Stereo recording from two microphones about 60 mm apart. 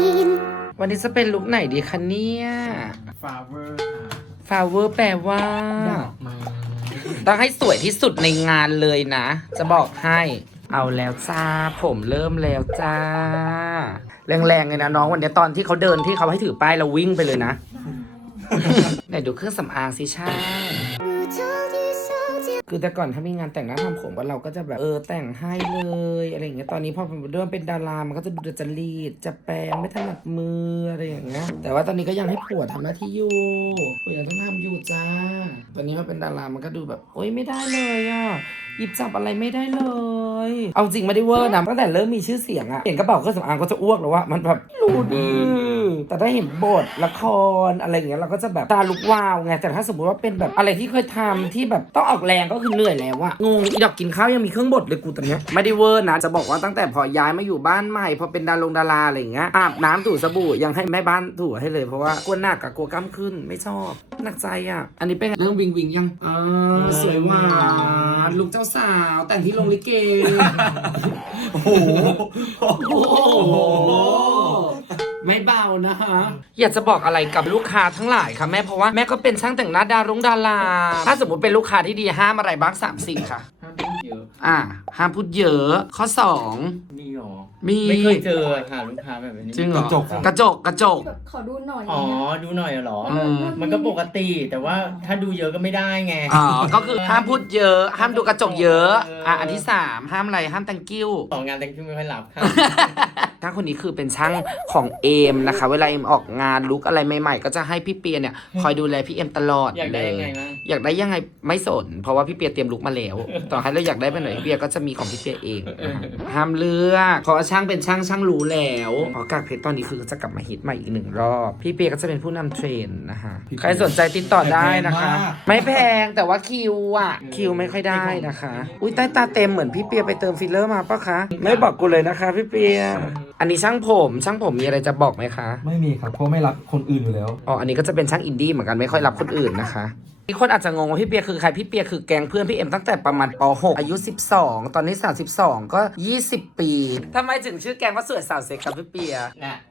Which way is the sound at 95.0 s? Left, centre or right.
Centre.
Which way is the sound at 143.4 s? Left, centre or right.
Right.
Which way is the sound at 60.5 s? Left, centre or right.
Left.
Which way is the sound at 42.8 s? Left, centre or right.
Left.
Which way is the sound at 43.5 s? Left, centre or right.
Left.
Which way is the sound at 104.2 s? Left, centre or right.
Centre.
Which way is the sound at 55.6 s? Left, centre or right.
Left.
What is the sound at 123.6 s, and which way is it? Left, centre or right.
Speech, right.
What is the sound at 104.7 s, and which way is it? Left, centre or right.
A man's voice, right.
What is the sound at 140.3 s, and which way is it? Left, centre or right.
A woman's voice, right.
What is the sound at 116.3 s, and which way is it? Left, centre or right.
Speech, centre.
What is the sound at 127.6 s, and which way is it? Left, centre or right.
Speech, right.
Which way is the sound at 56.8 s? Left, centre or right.
Left.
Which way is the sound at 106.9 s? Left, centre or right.
Right.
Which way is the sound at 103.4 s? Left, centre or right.
Right.